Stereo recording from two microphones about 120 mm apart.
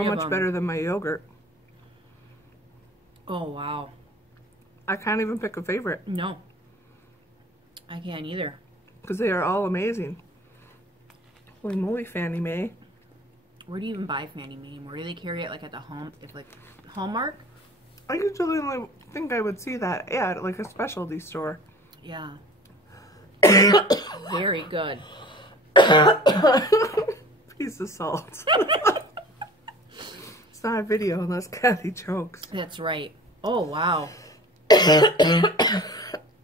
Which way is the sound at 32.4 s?
45° right (ahead or behind).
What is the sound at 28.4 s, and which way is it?
Speech, 40° right (ahead or behind).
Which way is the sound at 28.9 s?
40° right (ahead or behind).